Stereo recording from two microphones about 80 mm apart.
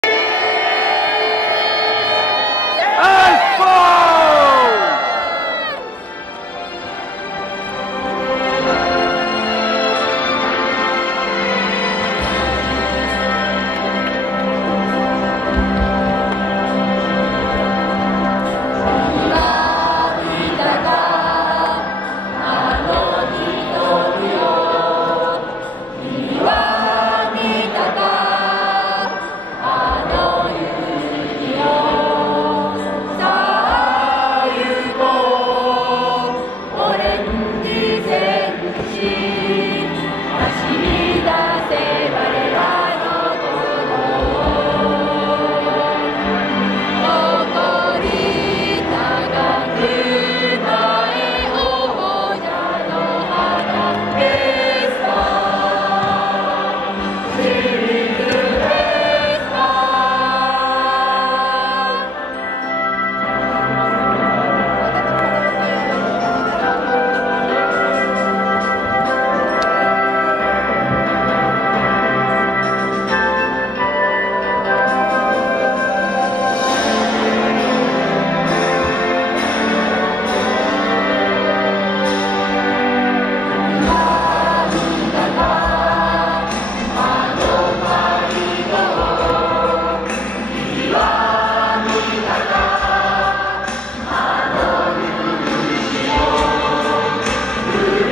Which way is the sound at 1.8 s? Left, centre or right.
Right.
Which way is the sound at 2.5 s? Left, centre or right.
Right.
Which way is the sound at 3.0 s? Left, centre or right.
Centre.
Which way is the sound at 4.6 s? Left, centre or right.
Right.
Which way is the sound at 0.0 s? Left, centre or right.
Centre.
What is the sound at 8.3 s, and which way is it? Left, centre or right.
Music, left.